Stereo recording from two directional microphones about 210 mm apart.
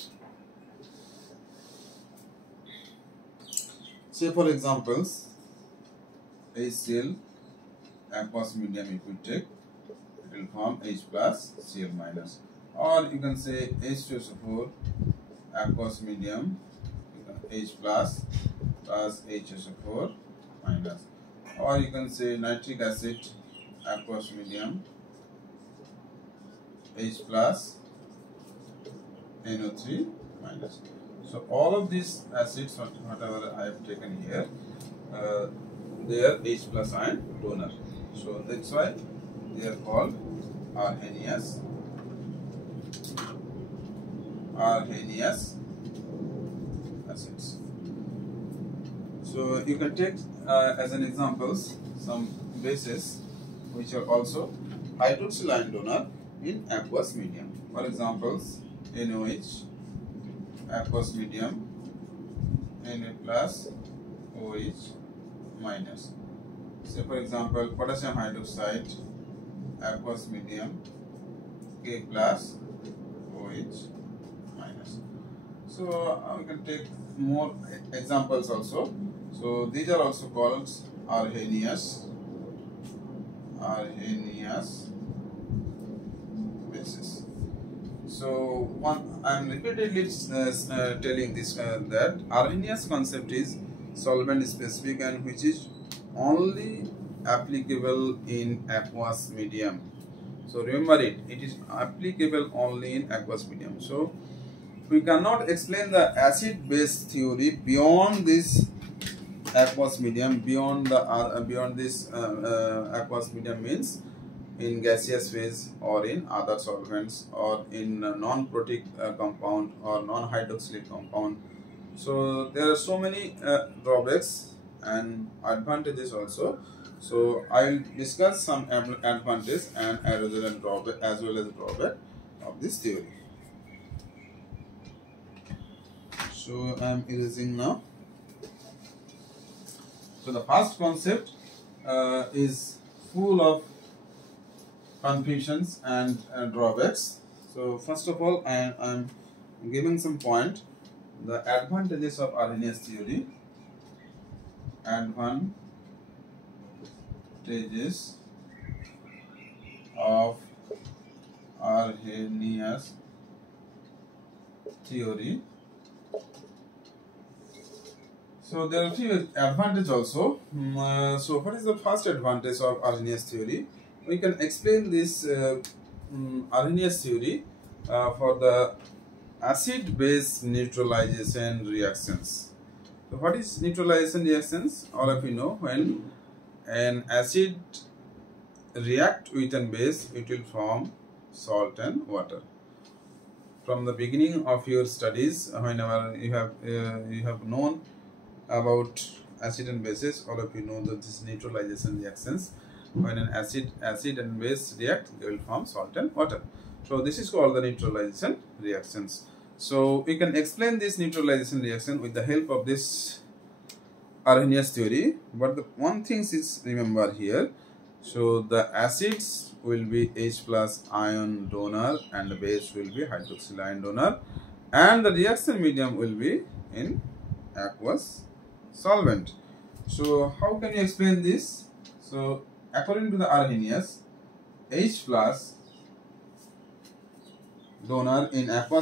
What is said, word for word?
Say for examples, HCl aqueous medium if we take, it will form H plus Cl minus, or you can say H two S O four aqueous medium, H plus plus H S O four minus, or you can say nitric acid aqueous medium, H plus N O three minus. So all of these acids, whatever I have taken here, uh, they are H plus ion donor. So that's why they are called Arrhenius. Arrhenius acids. So you can take uh, as an examples some bases which are also hydroxyl ion donor in aqueous medium. For examples, N O H aqueous medium, Na plus O H minus. Say for example, potassium hydroxide aqueous medium, K plus O H minus. So uh, we can take more examples also. So these are also called Arrhenius, Arrhenius bases. So one, I am repeatedly uh, uh, telling this uh, that Arrhenius concept is solvent specific and which is only applicable in aqueous medium. So remember it, it is applicable only in aqueous medium. So we cannot explain the acid base theory beyond this aqueous medium, beyond the uh, beyond this uh, uh, aqueous medium means in gaseous phase or in other solvents or in uh, non-protic uh, compound or non-hydroxylic compound. So there are so many uh, drawbacks and advantages also. So I will discuss some advantage and as well as drawback as well as drawback of this theory. So I am erasing now. So the first concept uh, is full of confusions and uh, drawbacks. So first of all, I am giving some point, the advantages of Arrhenius theory. Advantages of Arrhenius theory. So there are few advantages also. Mm, uh, so what is the first advantage of Arrhenius theory? We can explain this uh, um, Arrhenius theory uh, for the acid-base neutralization reactions. So what is neutralization reactions? All of you know, when an acid react with a base, it will form salt and water. From the beginning of your studies, whenever you have uh, you have known about acid and bases, all of you know that this neutralization reactions. When an acid acid and base react, they will form salt and water. So this is called the neutralization reactions. So we can explain this neutralization reaction with the help of this Arrhenius theory. But the one thing is remember here. So the acids will be H plus ion donor and the base will be hydroxyl ion donor, and the reaction medium will be in aqueous solvent. So how can you explain this? So according to the Arrhenius, H plus donor in aqueous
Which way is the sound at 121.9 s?
15° left (ahead or behind).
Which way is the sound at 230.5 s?
15° left (ahead or behind).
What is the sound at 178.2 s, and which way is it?
Speech, 10° left (ahead or behind).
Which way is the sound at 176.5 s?
30° left (ahead or behind).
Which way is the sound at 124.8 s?
25° left (ahead or behind).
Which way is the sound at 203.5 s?
5° left (ahead or behind).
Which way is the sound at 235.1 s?
15° left (ahead or behind).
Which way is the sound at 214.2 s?
10° left (ahead or behind).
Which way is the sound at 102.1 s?
5° left (ahead or behind).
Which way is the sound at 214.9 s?
10° left (ahead or behind).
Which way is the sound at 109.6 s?
30° left (ahead or behind).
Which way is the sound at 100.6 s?
5° left (ahead or behind).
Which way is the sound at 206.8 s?
5° right (ahead or behind).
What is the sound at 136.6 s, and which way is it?
A man's voice, 35° left (ahead or behind).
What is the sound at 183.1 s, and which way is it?
Speech, 10° left (ahead or behind).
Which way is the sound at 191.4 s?
5° right (ahead or behind).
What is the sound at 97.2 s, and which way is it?
A man's voice, 10° right (ahead or behind).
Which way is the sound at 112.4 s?
15° left (ahead or behind).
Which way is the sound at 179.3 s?
5° right (ahead or behind).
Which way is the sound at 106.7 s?
25° left (ahead or behind).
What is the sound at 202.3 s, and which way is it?
Speech, 5° right (ahead or behind).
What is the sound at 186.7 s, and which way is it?
Speech, centre (ahead or behind).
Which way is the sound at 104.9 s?
5° left (ahead or behind).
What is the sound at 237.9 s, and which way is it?
Speech, 20° left (ahead or behind).